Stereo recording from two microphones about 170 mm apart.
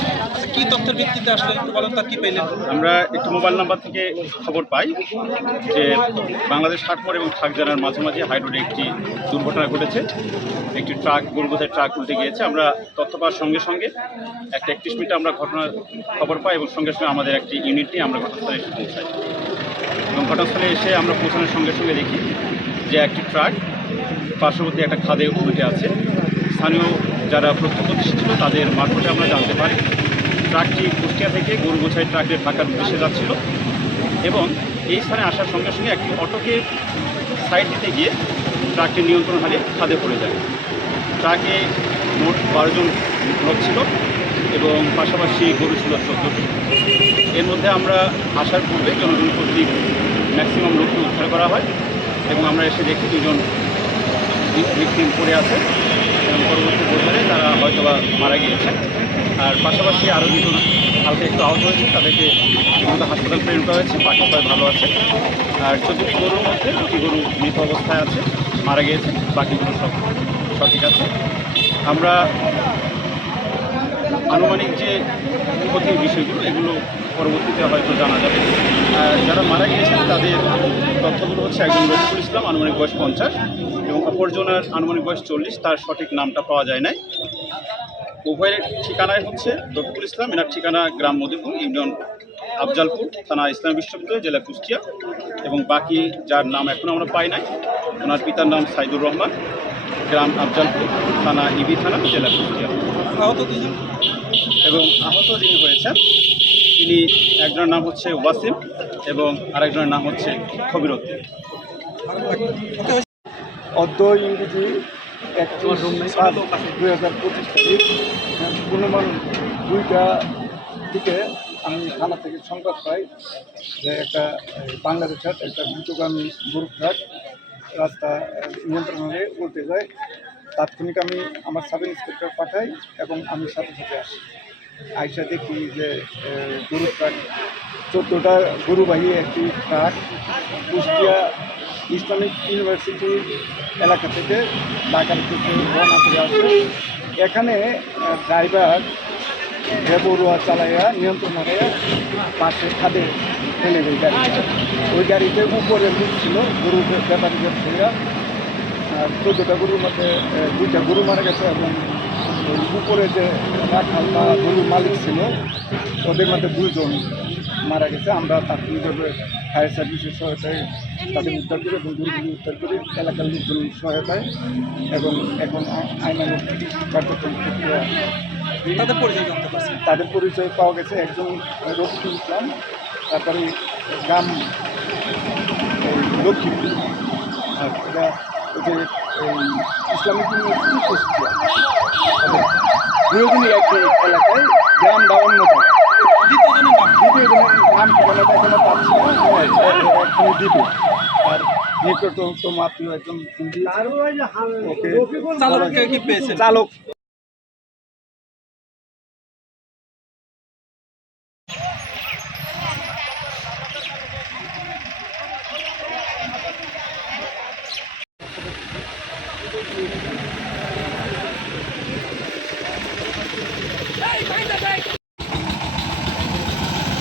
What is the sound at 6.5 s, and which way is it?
A man's voice, centre (ahead or behind).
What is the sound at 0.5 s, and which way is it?
A man's voice, 40° left (ahead or behind).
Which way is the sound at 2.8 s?
Centre (ahead or behind).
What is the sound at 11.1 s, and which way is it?
A man's voice, centre (ahead or behind).